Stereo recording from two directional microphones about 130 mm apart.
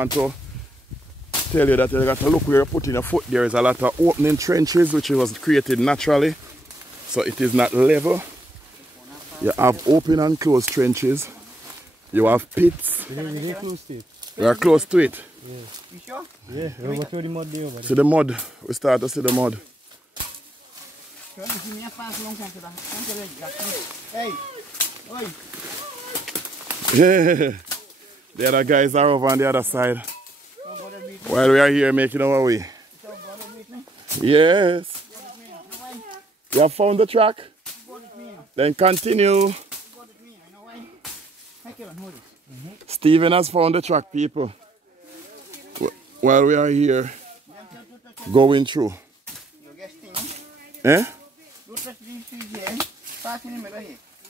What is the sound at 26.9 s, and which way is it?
Speech, 90° right.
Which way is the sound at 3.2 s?
5° right (ahead or behind).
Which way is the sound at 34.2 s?
40° right (ahead or behind).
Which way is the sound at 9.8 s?
30° right (ahead or behind).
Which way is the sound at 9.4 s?
15° right (ahead or behind).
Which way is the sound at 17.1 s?
45° right (ahead or behind).